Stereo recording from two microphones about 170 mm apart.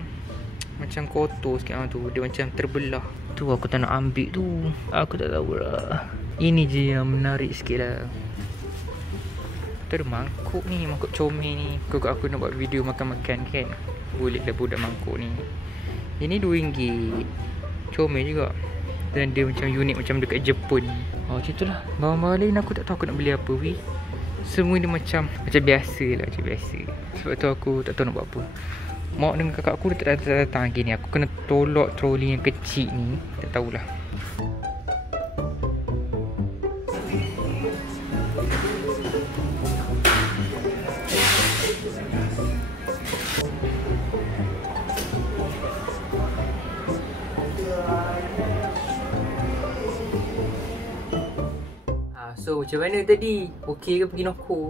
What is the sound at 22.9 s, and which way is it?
Speech, 10° right (ahead or behind).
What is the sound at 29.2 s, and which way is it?
Speech, centre (ahead or behind).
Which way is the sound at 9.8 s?
10° right (ahead or behind).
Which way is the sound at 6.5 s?
5° right (ahead or behind).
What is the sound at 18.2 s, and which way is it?
Speech, centre (ahead or behind).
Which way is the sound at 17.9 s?
Centre (ahead or behind).